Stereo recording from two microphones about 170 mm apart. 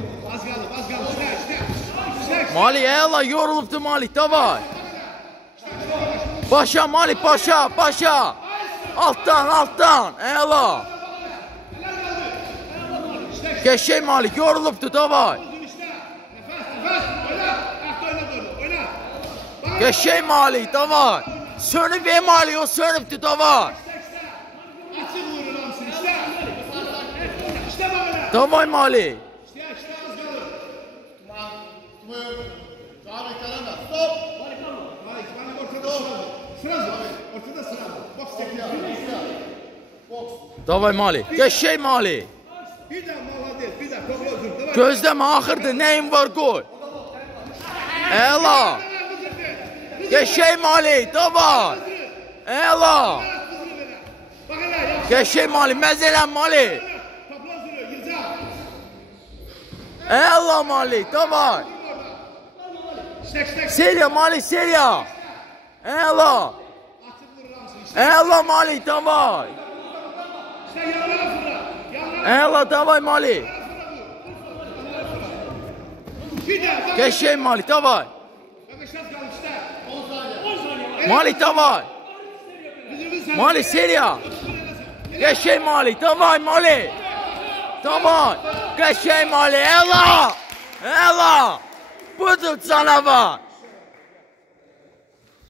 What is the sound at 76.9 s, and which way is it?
Speech, 15° left (ahead or behind).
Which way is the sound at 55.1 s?
10° left (ahead or behind).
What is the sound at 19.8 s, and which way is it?
A man's voice, 10° left (ahead or behind).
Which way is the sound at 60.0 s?
15° left (ahead or behind).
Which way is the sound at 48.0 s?
10° left (ahead or behind).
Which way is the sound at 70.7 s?
90° left.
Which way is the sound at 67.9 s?
20° left (ahead or behind).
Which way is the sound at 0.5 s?
50° left (ahead or behind).